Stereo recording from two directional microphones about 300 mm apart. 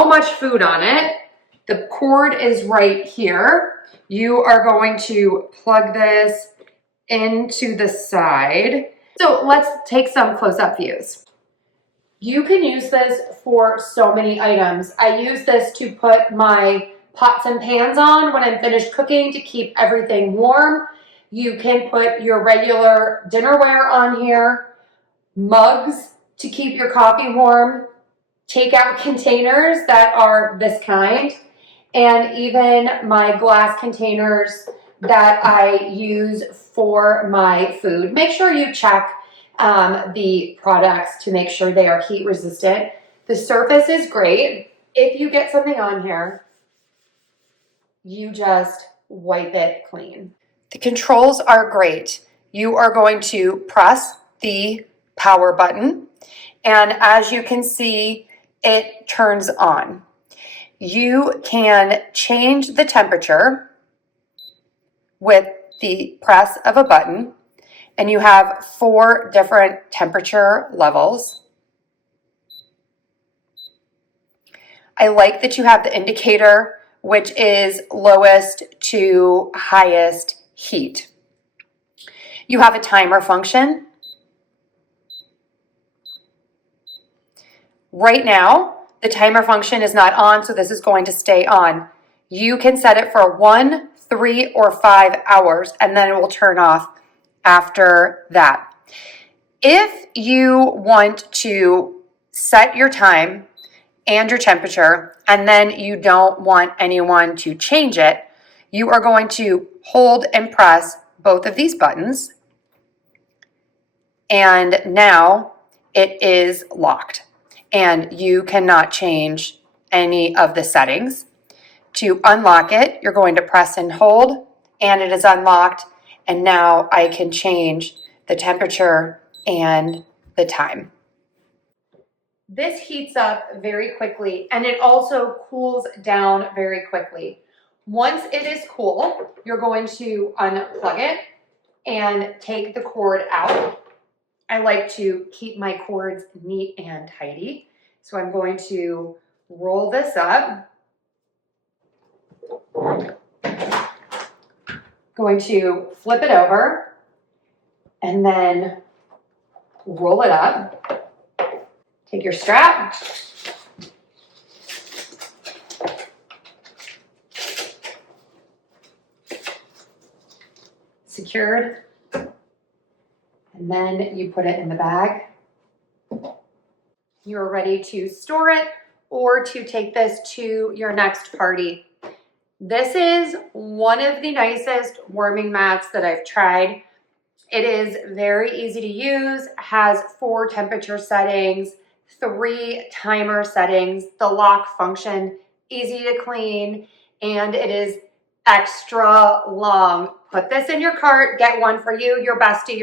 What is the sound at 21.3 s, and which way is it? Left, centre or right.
A woman's voice, centre.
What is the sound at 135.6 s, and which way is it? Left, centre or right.
Speech, centre.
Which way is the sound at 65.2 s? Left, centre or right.
Centre.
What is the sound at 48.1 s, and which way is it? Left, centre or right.
A woman's voice, centre.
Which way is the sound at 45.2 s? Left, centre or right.
Centre.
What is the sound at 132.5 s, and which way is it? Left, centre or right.
A woman's voice, centre.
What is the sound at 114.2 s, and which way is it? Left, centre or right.
A woman's voice, centre.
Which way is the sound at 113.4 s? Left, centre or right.
Centre.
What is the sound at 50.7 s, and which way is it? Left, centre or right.
A woman's voice, centre.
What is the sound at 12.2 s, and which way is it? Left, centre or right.
A woman's voice, centre.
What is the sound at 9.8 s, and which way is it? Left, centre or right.
Speech, centre.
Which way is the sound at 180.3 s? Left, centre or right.
Centre.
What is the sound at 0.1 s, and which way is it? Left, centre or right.
Speech, centre.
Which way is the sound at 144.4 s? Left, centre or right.
Centre.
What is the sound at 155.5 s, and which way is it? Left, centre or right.
Speech, centre.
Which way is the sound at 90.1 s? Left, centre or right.
Centre.